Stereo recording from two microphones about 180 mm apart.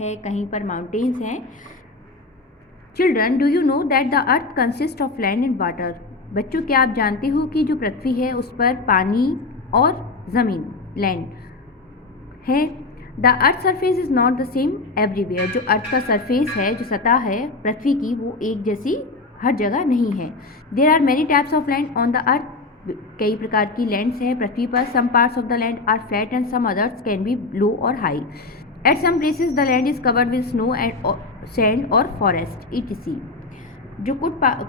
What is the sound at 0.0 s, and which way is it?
A woman's voice, 40° left (ahead or behind).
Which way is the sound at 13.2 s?
60° left (ahead or behind).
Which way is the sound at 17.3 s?
50° left (ahead or behind).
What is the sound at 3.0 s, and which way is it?
A woman's voice, 55° left (ahead or behind).